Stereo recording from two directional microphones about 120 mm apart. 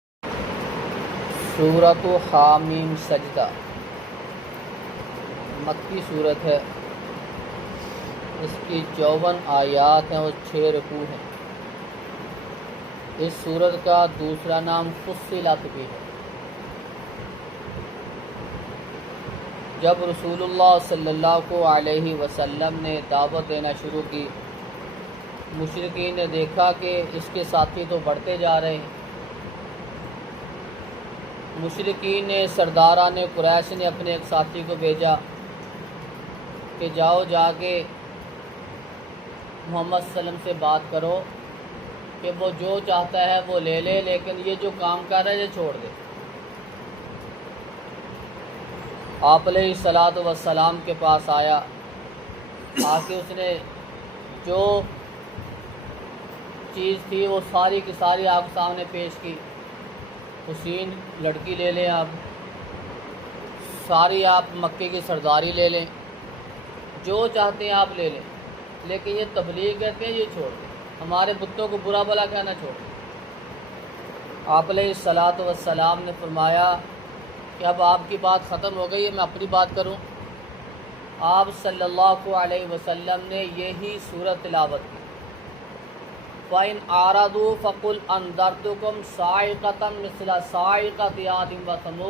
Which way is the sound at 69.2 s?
55° right (ahead or behind).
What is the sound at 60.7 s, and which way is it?
Speech, 40° right (ahead or behind).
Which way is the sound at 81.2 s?
60° right (ahead or behind).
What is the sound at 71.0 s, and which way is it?
Speech, 45° right (ahead or behind).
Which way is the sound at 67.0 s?
60° right (ahead or behind).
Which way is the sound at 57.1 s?
40° right (ahead or behind).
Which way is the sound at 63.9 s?
55° right (ahead or behind).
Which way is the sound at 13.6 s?
55° right (ahead or behind).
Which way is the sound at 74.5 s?
45° right (ahead or behind).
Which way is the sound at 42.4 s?
60° right (ahead or behind).